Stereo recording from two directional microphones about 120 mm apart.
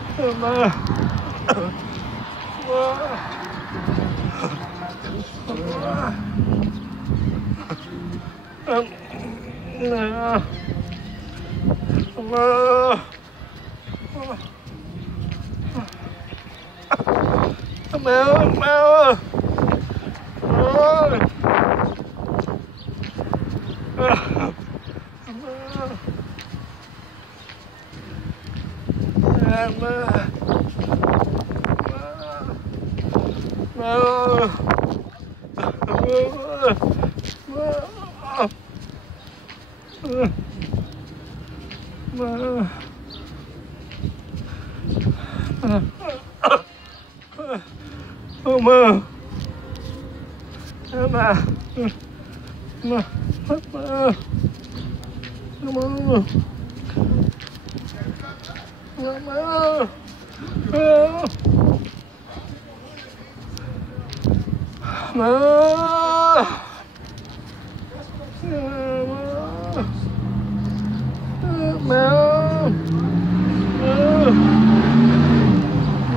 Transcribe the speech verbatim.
엄마. 엄마. 엄마. 엄마. Oma, Oma, Oma, Oma, Oma, Mama, Mama, Mama,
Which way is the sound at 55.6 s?
30° left (ahead or behind).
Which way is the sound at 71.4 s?
25° left (ahead or behind).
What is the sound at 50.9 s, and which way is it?
Speech, 20° right (ahead or behind).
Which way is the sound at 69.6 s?
Centre (ahead or behind).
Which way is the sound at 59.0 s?
30° left (ahead or behind).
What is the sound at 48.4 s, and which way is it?
Speech, 10° left (ahead or behind).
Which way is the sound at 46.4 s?
5° right (ahead or behind).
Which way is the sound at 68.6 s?
10° left (ahead or behind).